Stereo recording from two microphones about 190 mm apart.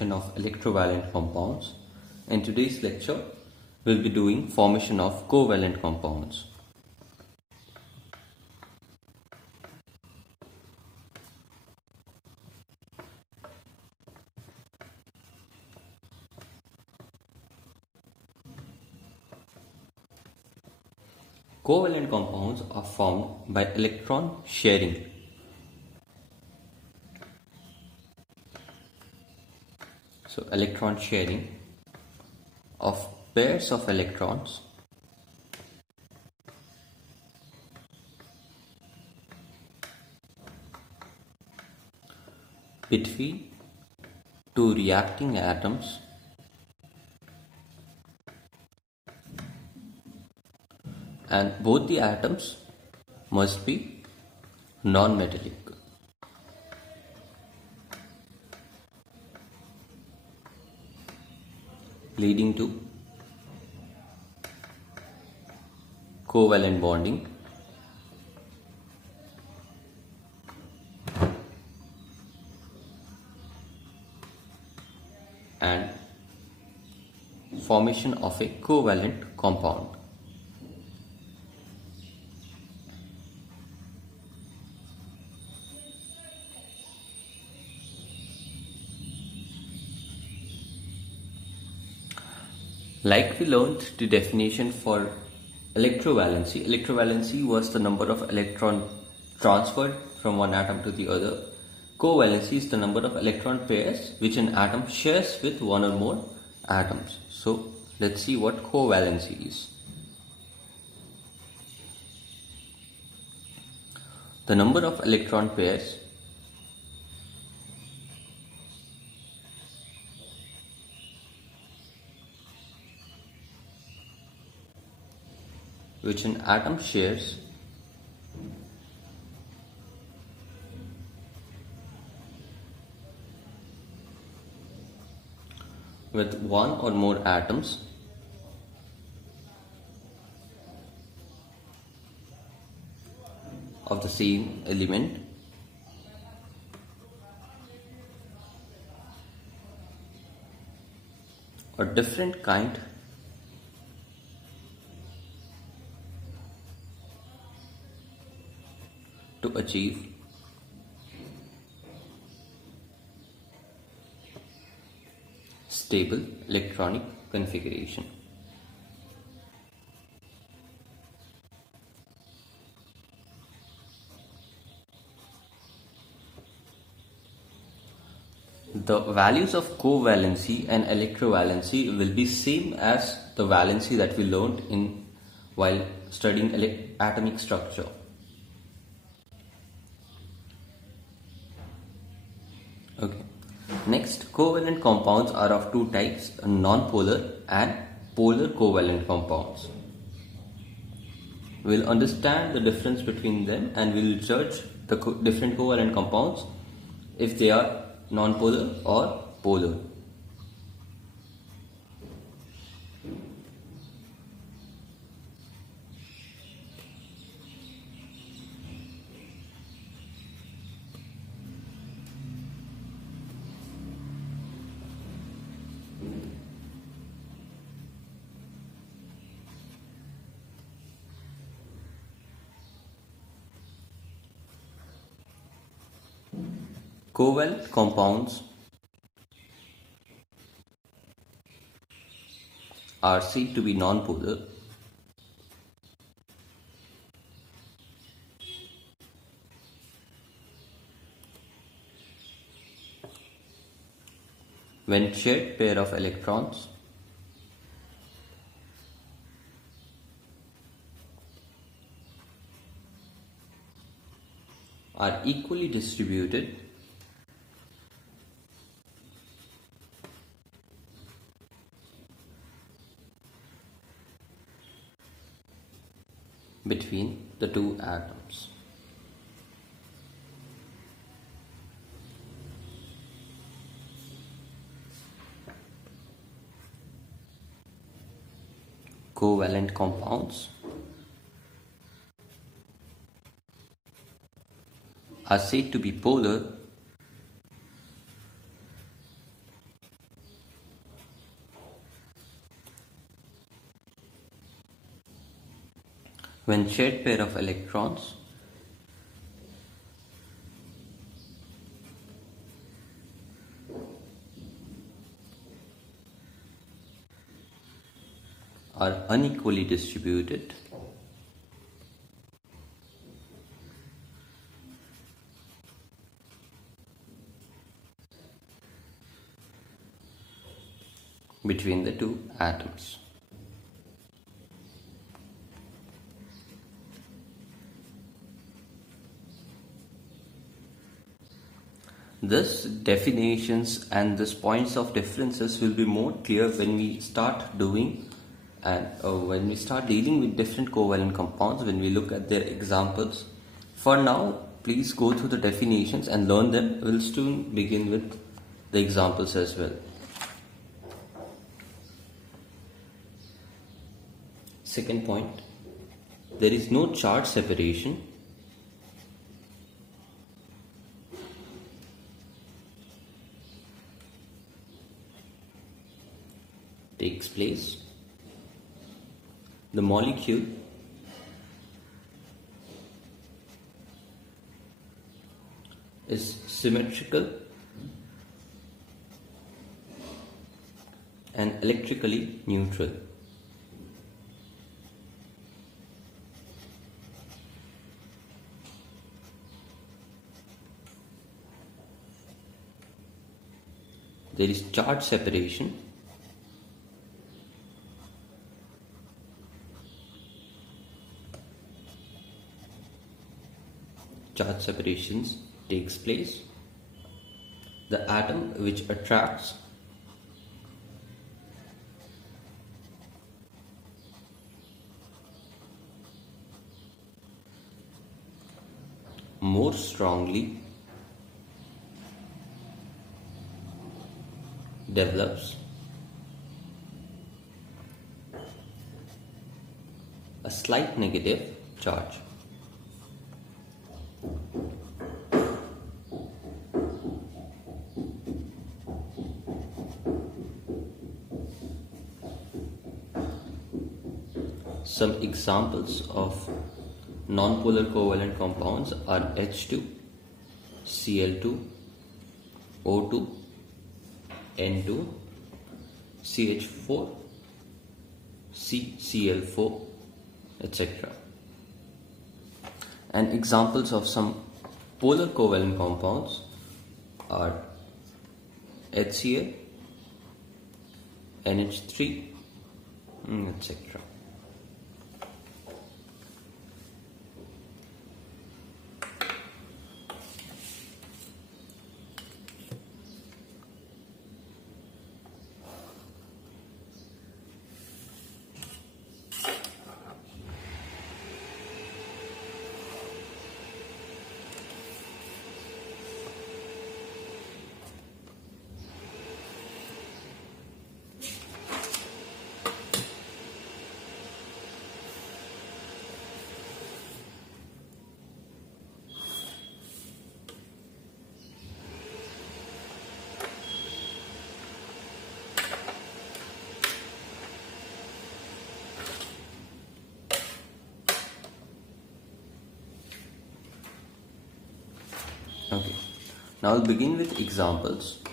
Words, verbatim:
Of electrovalent compounds. In today's lecture we'll be doing formation of covalent compounds. Covalent compounds are formed by electron sharing. So electron sharing of pairs of electrons between two reacting atoms and both the atoms must be non-metallic. Leading to covalent bonding and formation of a covalent compound. Like we learned the definition for electrovalency. Electrovalency was the number of electrons transferred from one atom to the other. Covalency is the number of electron pairs which an atom shares with one or more atoms. So let's see what covalency is. The number of electron pairs which an atom shares with one or more atoms of the same element or different kind to achieve stable electronic configuration. The values of covalency and electrovalency will be same as the valency that we learned in while studying atomic structure. Okay. Next, covalent compounds are of two types, non-polar and polar covalent compounds. We'll understand the difference between them and we'll judge the co different covalent compounds if they are non-polar or polar. Covalent compounds are said to be non-polar when shared pair of electrons are equally distributed between the two atoms. Covalent compounds are said to be polar when shared pair of electrons are unequally distributed between the two atoms. Thus, definitions and these points of differences will be more clear when we start doing and uh, when we start dealing with different covalent compounds, when we look at their examples. For now, please go through the definitions and learn them. We'll soon begin with the examples as well. Second point, there is no charge separation takes place. The molecule is symmetrical and electrically neutral. There is charge separation charge separations takes place. The atom which attracts more strongly develops a slight negative charge. Some examples of non-polar covalent compounds are H two, C L two, O two, N two, C H four, C C L four, et cetera. And examples of some polar covalent compounds are H C l, N H three, et cetera. Okay, now I'll begin with examples.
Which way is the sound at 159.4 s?
25° left (ahead or behind).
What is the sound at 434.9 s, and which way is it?
Speech, 35° left (ahead or behind).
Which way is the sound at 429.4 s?
35° left (ahead or behind).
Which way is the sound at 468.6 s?
35° left (ahead or behind).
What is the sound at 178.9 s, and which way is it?
A man's voice, 5° left (ahead or behind).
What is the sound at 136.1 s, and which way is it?
A man's voice, 35° left (ahead or behind).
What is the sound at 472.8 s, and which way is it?
A man's voice, 20° left (ahead or behind).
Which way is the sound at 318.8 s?
15° left (ahead or behind).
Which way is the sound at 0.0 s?
20° left (ahead or behind).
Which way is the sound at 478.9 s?
30° left (ahead or behind).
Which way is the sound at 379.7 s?
35° left (ahead or behind).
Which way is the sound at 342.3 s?
5° left (ahead or behind).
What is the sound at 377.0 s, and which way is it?
Speech, 35° left (ahead or behind).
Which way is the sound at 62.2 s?
30° left (ahead or behind).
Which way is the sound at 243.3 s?
20° left (ahead or behind).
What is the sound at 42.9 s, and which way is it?
Speech, 25° left (ahead or behind).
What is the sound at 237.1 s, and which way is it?
Speech, 15° left (ahead or behind).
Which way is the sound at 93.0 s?
5° left (ahead or behind).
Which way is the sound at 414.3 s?
35° left (ahead or behind).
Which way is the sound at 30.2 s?
30° left (ahead or behind).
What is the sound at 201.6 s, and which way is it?
Speech, 20° left (ahead or behind).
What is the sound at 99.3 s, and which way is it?
A man's voice, 25° left (ahead or behind).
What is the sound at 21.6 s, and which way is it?
Speech, 25° left (ahead or behind).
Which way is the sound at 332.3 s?
Centre (ahead or behind).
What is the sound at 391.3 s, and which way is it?
Speech, 35° left (ahead or behind).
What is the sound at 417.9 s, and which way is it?
Speech, 40° left (ahead or behind).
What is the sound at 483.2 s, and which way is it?
Speech, 40° left (ahead or behind).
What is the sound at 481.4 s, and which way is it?
Speech, 35° left (ahead or behind).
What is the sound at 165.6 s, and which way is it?
A man's voice, 25° left (ahead or behind).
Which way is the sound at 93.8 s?
Centre (ahead or behind).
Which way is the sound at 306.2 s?
15° left (ahead or behind).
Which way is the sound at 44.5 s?
25° left (ahead or behind).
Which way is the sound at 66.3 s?
25° left (ahead or behind).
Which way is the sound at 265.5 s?
25° left (ahead or behind).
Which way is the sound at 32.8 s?
25° left (ahead or behind).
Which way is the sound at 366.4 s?
40° left (ahead or behind).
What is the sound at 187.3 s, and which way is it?
Speech, 25° left (ahead or behind).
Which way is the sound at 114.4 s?
25° left (ahead or behind).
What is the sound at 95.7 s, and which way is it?
A man's voice, 35° left (ahead or behind).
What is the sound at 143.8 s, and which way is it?
Speech, 30° left (ahead or behind).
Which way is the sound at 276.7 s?
25° left (ahead or behind).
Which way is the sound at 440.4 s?
35° left (ahead or behind).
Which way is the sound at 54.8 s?
25° left (ahead or behind).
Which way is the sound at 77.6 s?
25° left (ahead or behind).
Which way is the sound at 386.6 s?
35° left (ahead or behind).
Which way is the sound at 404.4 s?
35° left (ahead or behind).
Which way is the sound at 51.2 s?
25° left (ahead or behind).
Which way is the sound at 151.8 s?
25° left (ahead or behind).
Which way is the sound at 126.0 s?
30° left (ahead or behind).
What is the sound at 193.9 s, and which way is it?
Speech, 15° left (ahead or behind).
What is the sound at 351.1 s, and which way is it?
Speech, 15° left (ahead or behind).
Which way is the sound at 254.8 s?
20° left (ahead or behind).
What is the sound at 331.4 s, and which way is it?
Speech, 10° left (ahead or behind).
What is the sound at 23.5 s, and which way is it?
Speech, 30° left (ahead or behind).